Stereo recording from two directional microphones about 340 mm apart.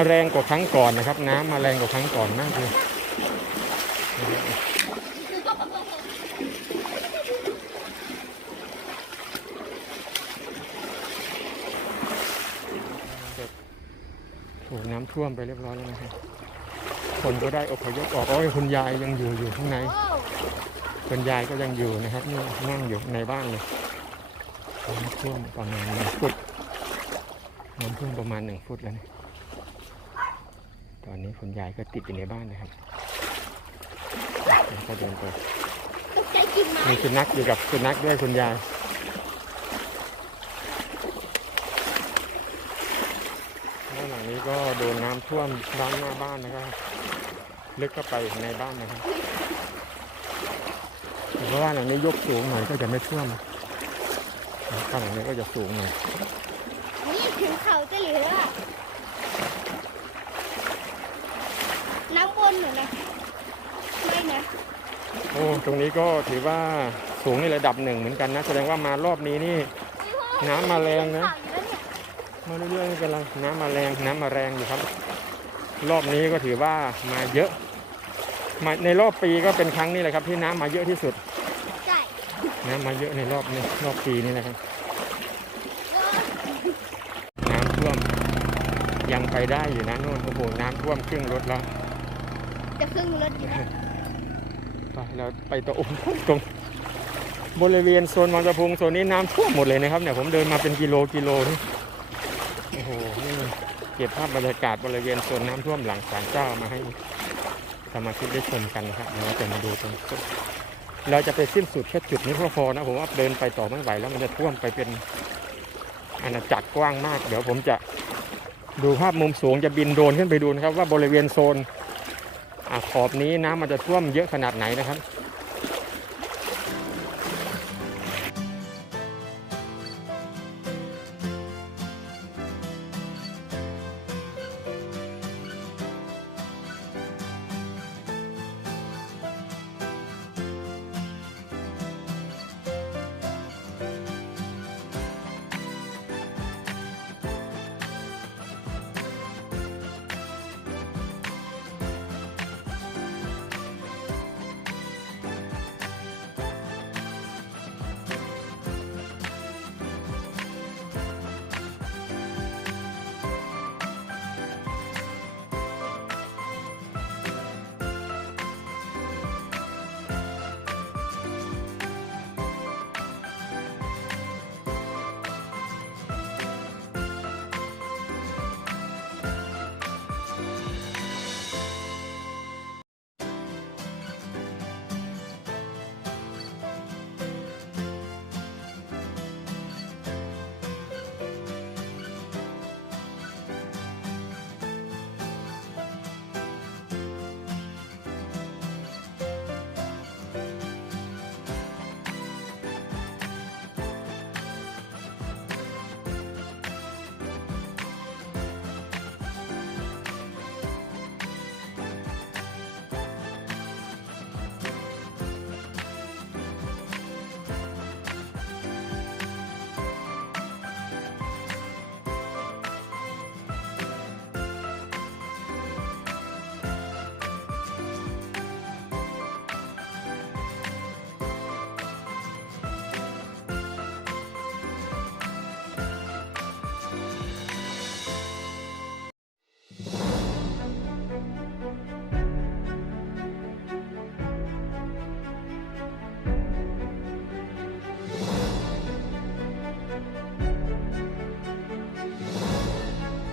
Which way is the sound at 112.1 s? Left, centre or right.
Centre.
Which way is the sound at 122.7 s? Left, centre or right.
Centre.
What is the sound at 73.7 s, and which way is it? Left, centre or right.
Speech, centre.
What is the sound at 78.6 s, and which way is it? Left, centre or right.
Speech, centre.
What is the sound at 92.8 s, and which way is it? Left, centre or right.
Speech, left.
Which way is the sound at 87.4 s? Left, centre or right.
Centre.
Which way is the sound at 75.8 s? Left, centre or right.
Centre.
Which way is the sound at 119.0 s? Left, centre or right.
Centre.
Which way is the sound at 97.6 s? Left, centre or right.
Centre.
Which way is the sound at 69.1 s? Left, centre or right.
Centre.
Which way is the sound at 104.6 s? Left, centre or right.
Centre.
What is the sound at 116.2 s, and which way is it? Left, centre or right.
Speech, centre.